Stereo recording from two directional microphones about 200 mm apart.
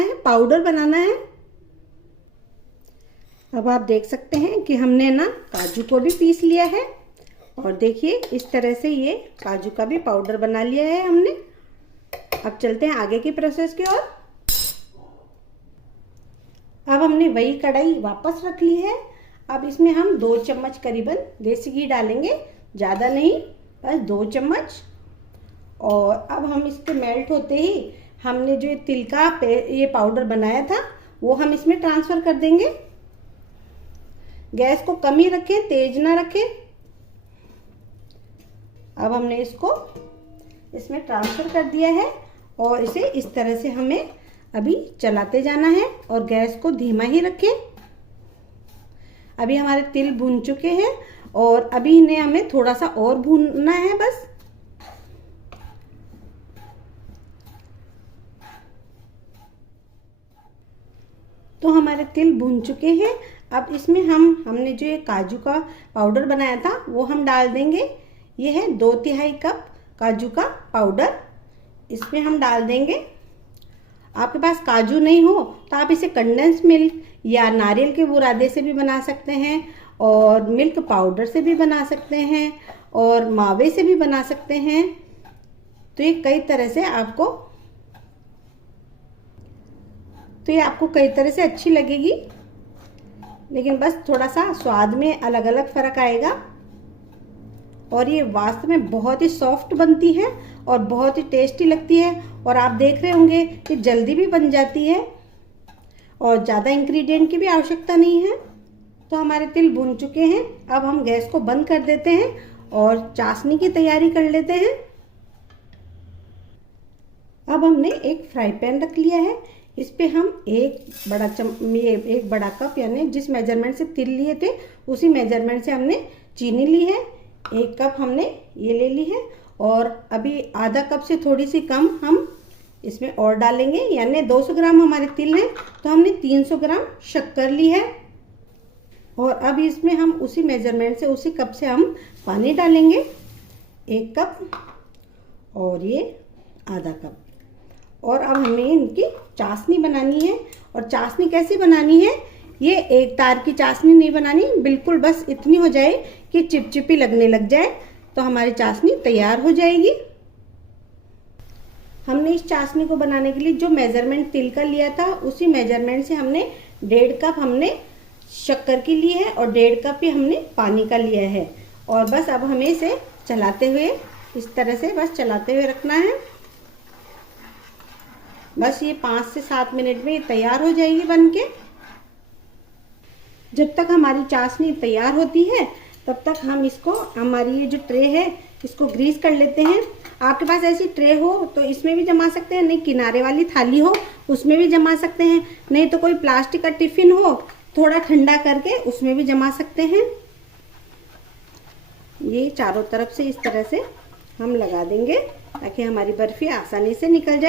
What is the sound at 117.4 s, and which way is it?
A woman's voice, 40° right (ahead or behind).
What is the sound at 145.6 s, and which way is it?
A woman's voice, 50° right (ahead or behind).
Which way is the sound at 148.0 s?
45° right (ahead or behind).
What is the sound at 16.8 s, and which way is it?
A woman's voice, 40° right (ahead or behind).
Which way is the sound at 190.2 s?
50° right (ahead or behind).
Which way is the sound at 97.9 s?
45° right (ahead or behind).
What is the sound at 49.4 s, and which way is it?
A woman's voice, 45° right (ahead or behind).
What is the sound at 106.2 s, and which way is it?
A woman's voice, 45° right (ahead or behind).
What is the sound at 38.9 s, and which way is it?
A woman's voice, 45° right (ahead or behind).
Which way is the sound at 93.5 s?
50° right (ahead or behind).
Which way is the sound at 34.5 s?
45° right (ahead or behind).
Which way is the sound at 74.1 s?
45° right (ahead or behind).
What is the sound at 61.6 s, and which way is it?
A woman's voice, 45° right (ahead or behind).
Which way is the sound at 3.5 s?
45° right (ahead or behind).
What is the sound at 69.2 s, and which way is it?
A woman's voice, 50° right (ahead or behind).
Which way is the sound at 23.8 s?
50° right (ahead or behind).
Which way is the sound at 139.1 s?
40° right (ahead or behind).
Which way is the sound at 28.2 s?
50° right (ahead or behind).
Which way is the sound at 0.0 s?
40° right (ahead or behind).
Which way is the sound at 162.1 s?
40° right (ahead or behind).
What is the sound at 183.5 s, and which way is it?
A woman's voice, 40° right (ahead or behind).